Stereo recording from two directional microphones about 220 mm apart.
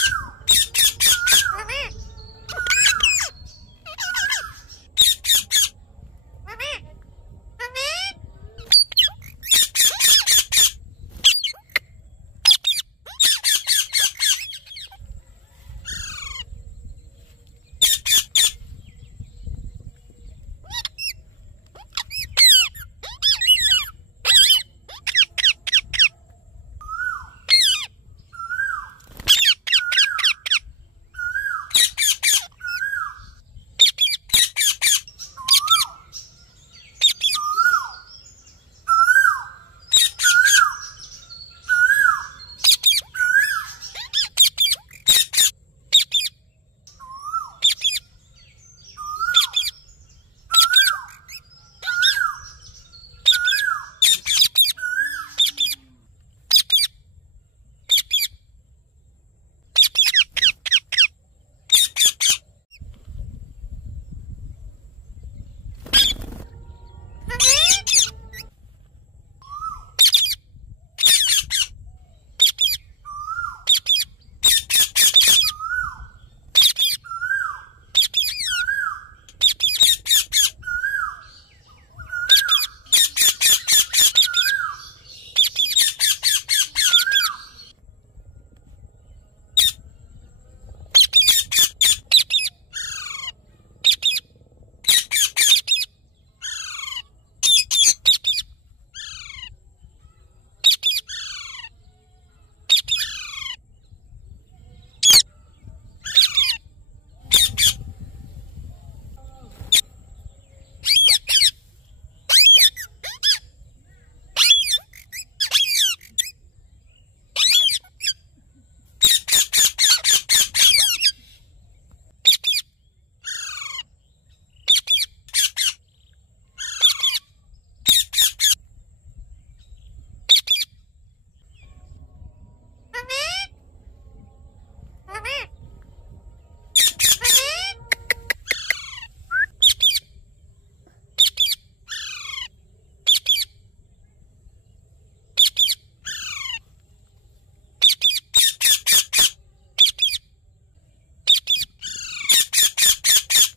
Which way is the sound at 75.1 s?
20° right (ahead or behind).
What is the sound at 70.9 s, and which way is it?
Squeak, 40° left (ahead or behind).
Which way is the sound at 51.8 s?
30° right (ahead or behind).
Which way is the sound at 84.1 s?
25° right (ahead or behind).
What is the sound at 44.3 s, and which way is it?
Squawk, 10° right (ahead or behind).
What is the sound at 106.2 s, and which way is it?
Squawk, 10° left (ahead or behind).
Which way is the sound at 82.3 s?
20° right (ahead or behind).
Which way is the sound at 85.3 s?
25° right (ahead or behind).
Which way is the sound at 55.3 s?
25° right (ahead or behind).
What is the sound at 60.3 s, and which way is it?
Squeak, 10° left (ahead or behind).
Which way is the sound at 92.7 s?
15° left (ahead or behind).